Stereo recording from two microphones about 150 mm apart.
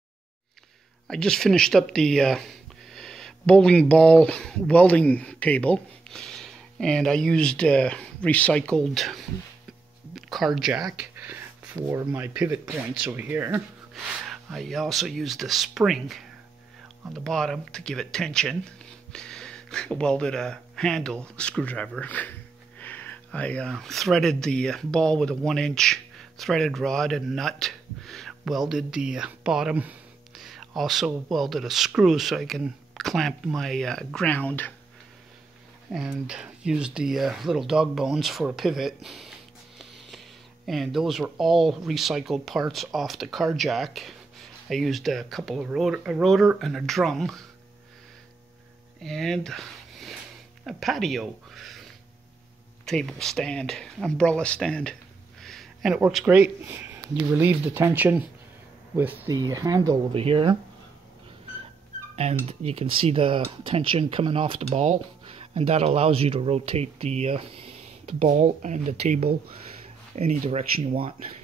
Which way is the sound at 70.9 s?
40° right (ahead or behind).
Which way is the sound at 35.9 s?
5° right (ahead or behind).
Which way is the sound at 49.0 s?
Centre (ahead or behind).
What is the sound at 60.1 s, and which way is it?
Speech, 40° right (ahead or behind).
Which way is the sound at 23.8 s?
Centre (ahead or behind).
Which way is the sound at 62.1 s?
45° right (ahead or behind).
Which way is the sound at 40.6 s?
Centre (ahead or behind).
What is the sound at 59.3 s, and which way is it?
Speech, 25° right (ahead or behind).